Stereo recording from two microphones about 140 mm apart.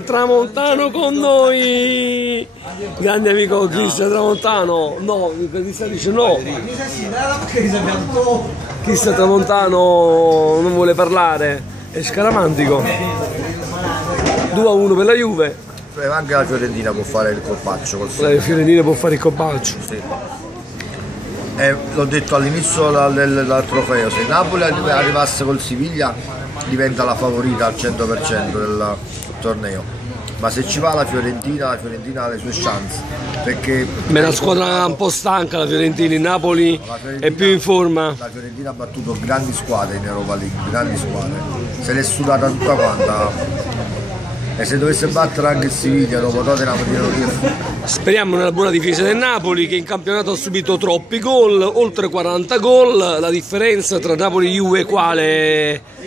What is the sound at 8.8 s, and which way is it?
Speech, 25° left (ahead or behind).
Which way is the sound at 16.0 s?
5° right (ahead or behind).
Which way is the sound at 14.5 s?
15° left (ahead or behind).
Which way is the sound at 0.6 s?
50° left (ahead or behind).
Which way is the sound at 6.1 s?
35° left (ahead or behind).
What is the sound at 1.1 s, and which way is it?
Speech, 35° left (ahead or behind).